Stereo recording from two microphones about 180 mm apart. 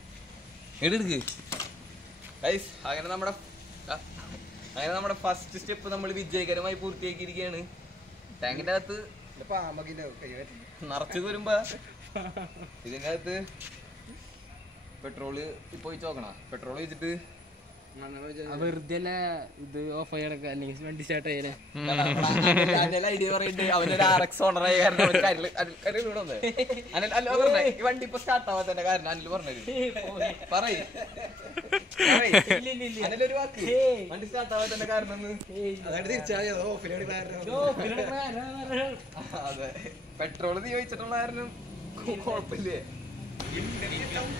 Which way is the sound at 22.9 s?
35° left (ahead or behind).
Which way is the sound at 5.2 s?
15° right (ahead or behind).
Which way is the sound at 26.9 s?
5° right (ahead or behind).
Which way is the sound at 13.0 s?
5° right (ahead or behind).